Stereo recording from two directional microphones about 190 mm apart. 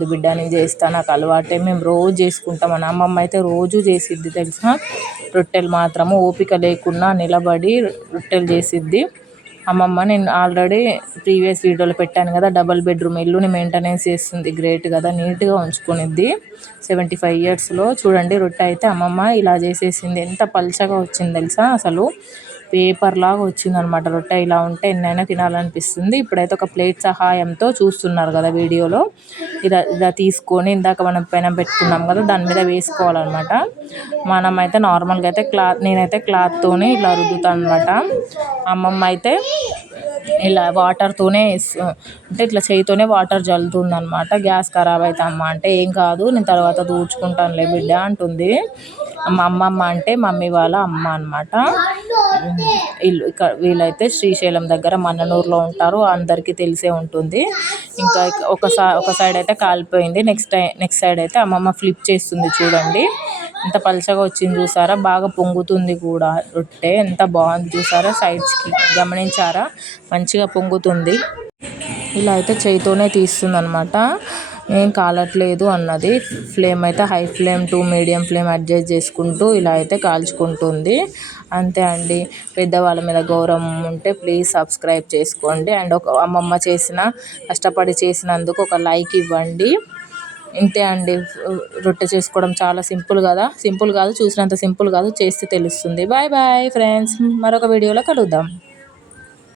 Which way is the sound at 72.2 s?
20° right (ahead or behind).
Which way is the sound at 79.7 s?
20° right (ahead or behind).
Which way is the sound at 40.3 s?
10° right (ahead or behind).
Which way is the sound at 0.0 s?
15° right (ahead or behind).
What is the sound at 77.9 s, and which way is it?
Speech, 15° right (ahead or behind).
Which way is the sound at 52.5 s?
15° left (ahead or behind).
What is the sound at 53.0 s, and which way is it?
Speech, 10° right (ahead or behind).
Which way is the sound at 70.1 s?
35° right (ahead or behind).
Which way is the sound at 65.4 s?
Centre (ahead or behind).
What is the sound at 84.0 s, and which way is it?
A woman's voice, 15° right (ahead or behind).